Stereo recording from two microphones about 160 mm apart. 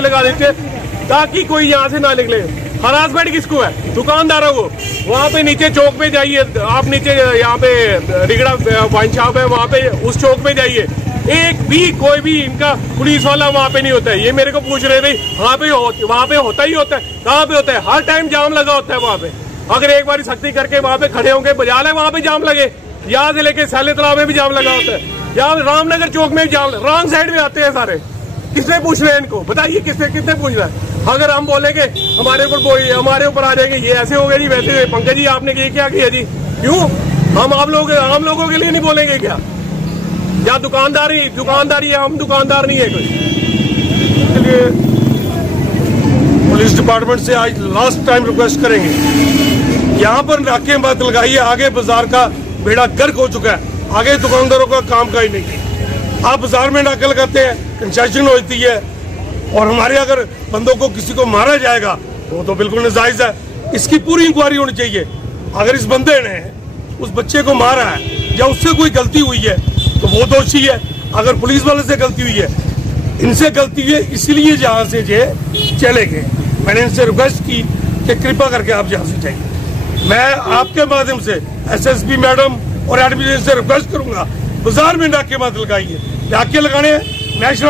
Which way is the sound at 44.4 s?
5° left (ahead or behind).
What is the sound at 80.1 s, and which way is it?
A man's voice, 5° left (ahead or behind).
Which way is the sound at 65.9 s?
5° left (ahead or behind).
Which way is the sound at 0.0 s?
10° right (ahead or behind).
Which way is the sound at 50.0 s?
Centre (ahead or behind).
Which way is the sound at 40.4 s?
15° right (ahead or behind).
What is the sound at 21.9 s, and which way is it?
A man's voice, 10° right (ahead or behind).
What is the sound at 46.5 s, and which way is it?
A man's voice, 5° left (ahead or behind).